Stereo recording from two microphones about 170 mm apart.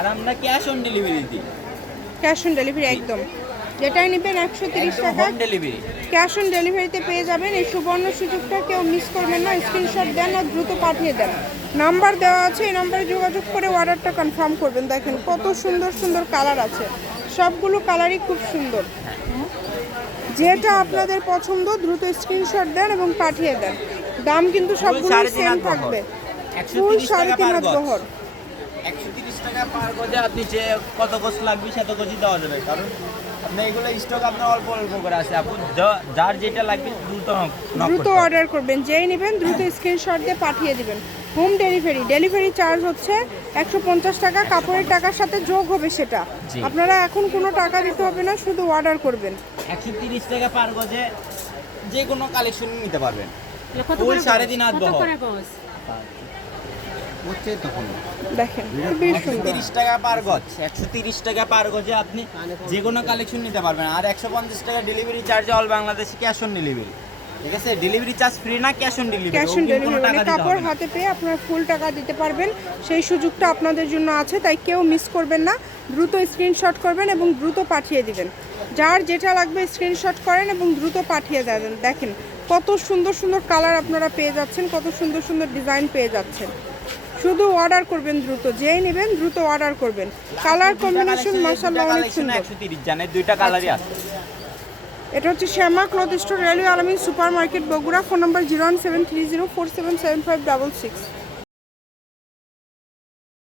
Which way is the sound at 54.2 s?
20° left (ahead or behind).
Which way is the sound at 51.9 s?
35° left (ahead or behind).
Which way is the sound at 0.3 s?
40° left (ahead or behind).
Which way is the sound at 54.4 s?
40° left (ahead or behind).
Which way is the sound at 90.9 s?
20° left (ahead or behind).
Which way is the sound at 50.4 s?
40° left (ahead or behind).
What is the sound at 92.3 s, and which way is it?
Speech, 10° left (ahead or behind).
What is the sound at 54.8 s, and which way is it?
A woman's voice, 70° left (ahead or behind).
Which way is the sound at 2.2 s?
5° right (ahead or behind).